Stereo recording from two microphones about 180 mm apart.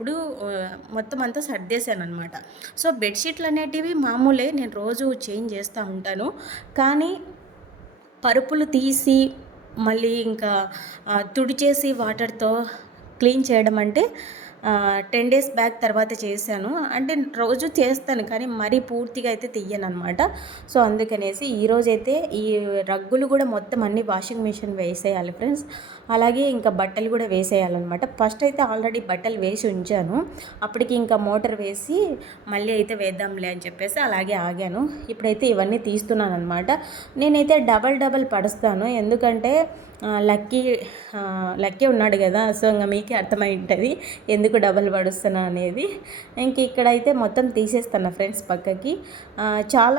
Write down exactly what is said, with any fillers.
ఇప్పుడు మొత్తం అంతా సర్దేశాను అనమాట. సో బెడ్షీట్లు అనేటివి మామూలే, నేను రోజు చేంజ్ చేస్తూ ఉంటాను. కానీ పరుపులు తీసి మళ్ళీ ఇంకా తుడిచేసి వాటర్తో క్లీన్ చేయడం అంటే టెన్ డేస్ బ్యాక్ తర్వాత చేశాను. అంటే రోజు చేస్తాను కానీ మరీ పూర్తిగా అయితే తీయను అనమాట. సో అందుకనేసి ఈరోజైతే ఈ రగ్గులు కూడా మొత్తం అన్ని వాషింగ్ మిషన్ వేసేయాలి ఫ్రెండ్స్. అలాగే ఇంకా బట్టలు కూడా వేసేయాలన్నమాట. ఫస్ట్ అయితే ఆల్రెడీ బట్టలు వేసి ఉంచాను, అప్పటికి ఇంకా మోటార్ వేసి మళ్ళీ అయితే వేద్దాంలే అని చెప్పేసి అలాగే ఆగాను. ఇప్పుడైతే ఇవన్నీ తీస్తున్నాను అనమాట. నేనైతే డబల్ డబల్ పడుస్తాను, ఎందుకంటే లక్కీ లక్కీ ఉన్నాడు కదా. సో ఇంకా మీకే అర్థమై ఉంటుంది ఎందుకు డబల్ పడుస్తున్నా అనేది. ఇంక ఇక్కడైతే మొత్తం తీసేస్తాను ఫ్రెండ్స్ పక్కకి. చాలా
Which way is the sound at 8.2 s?
35° right (ahead or behind).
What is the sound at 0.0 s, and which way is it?
A woman's voice, 40° right (ahead or behind).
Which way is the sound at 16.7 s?
35° right (ahead or behind).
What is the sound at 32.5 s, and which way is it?
A woman's voice, 40° right (ahead or behind).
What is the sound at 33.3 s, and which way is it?
A woman's voice, 45° right (ahead or behind).